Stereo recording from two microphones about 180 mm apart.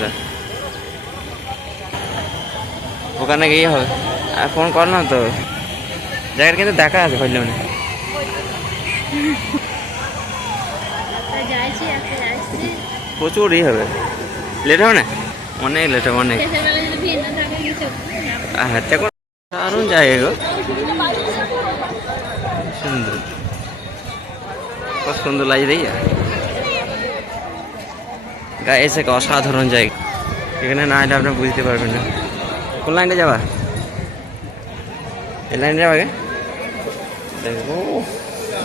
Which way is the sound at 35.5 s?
15° right (ahead or behind).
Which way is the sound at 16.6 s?
65° right (ahead or behind).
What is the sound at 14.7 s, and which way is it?
Speech, centre (ahead or behind).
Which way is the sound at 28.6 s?
10° right (ahead or behind).